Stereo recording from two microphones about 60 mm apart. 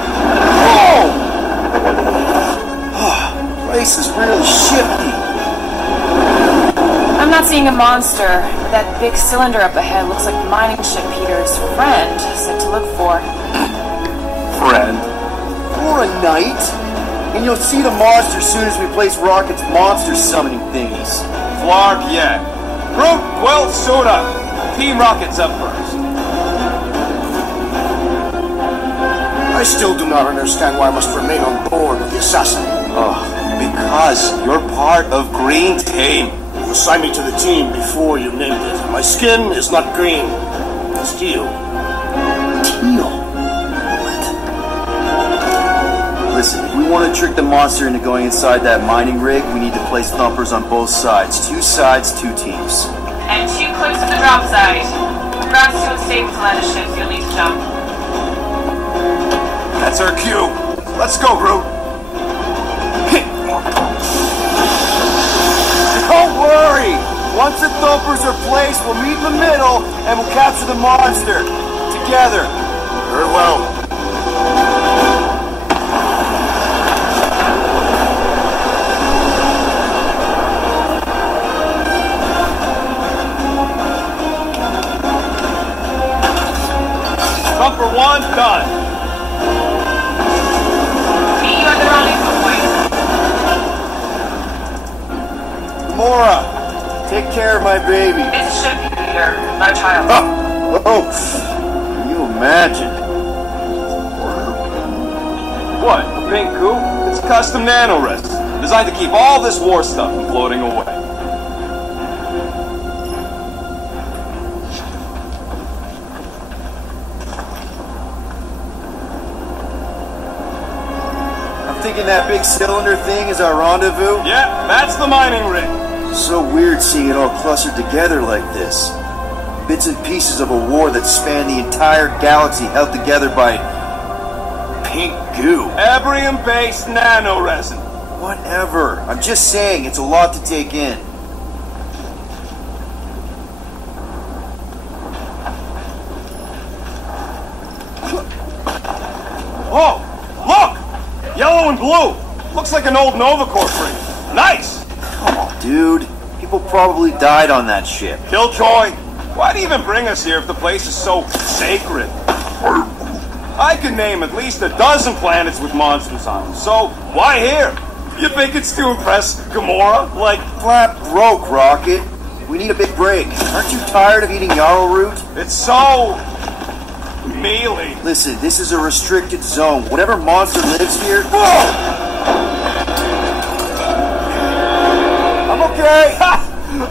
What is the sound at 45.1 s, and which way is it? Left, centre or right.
Music, centre.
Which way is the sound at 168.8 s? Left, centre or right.
Centre.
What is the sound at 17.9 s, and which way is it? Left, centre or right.
Speech, centre.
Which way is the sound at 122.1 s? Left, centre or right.
Centre.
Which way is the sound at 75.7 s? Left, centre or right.
Centre.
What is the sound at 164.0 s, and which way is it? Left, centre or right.
A woman's voice, centre.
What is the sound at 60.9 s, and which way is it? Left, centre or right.
A woman's voice, centre.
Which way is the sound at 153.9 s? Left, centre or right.
Centre.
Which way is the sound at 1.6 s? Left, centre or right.
Centre.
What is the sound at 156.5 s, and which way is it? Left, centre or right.
Speech, centre.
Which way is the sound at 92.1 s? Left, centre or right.
Centre.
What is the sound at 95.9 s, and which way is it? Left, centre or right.
Music, centre.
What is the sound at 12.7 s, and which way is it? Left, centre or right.
Train, centre.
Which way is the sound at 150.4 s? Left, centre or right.
Centre.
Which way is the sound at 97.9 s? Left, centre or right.
Right.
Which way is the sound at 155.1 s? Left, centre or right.
Centre.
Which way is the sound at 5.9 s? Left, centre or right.
Centre.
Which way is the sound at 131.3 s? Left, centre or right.
Centre.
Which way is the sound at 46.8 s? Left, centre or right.
Centre.